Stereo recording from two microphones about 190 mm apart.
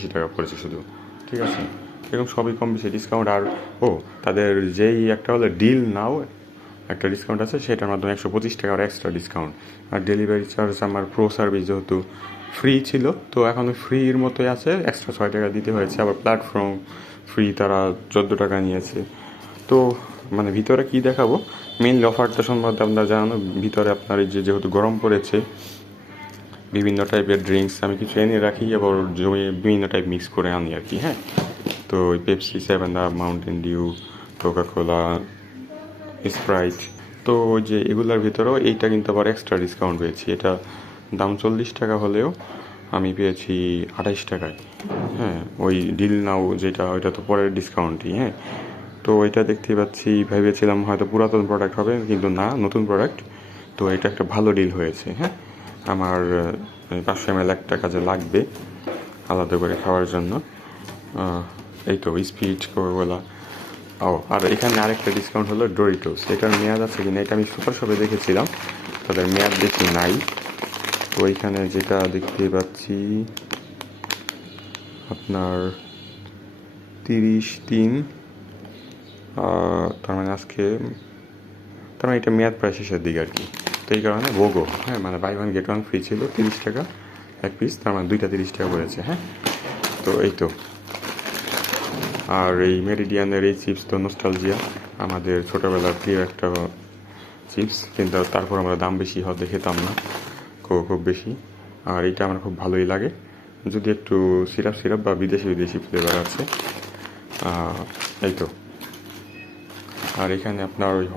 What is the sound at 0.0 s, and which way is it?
Speech, 5° left (ahead or behind).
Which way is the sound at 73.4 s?
15° right (ahead or behind).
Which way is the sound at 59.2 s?
10° left (ahead or behind).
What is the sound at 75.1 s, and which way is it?
Speech, 5° left (ahead or behind).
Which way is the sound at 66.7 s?
10° left (ahead or behind).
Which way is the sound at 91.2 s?
20° right (ahead or behind).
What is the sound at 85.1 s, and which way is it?
Speech, 10° left (ahead or behind).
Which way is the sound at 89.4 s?
35° right (ahead or behind).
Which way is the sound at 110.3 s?
5° left (ahead or behind).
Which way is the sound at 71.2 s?
10° left (ahead or behind).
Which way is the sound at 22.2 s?
5° left (ahead or behind).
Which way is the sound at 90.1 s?
Centre (ahead or behind).